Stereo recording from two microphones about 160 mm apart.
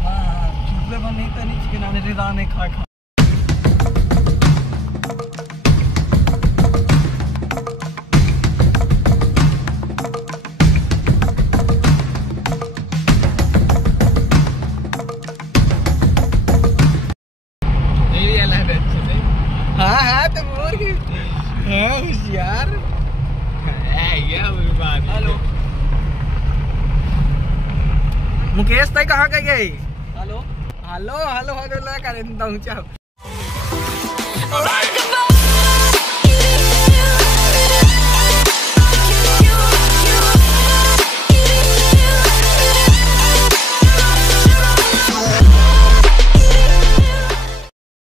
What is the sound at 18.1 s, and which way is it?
Vehicle, 20° left (ahead or behind).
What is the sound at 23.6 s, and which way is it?
Vehicle, 25° left (ahead or behind).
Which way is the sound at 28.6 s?
15° right (ahead or behind).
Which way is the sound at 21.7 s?
50° right (ahead or behind).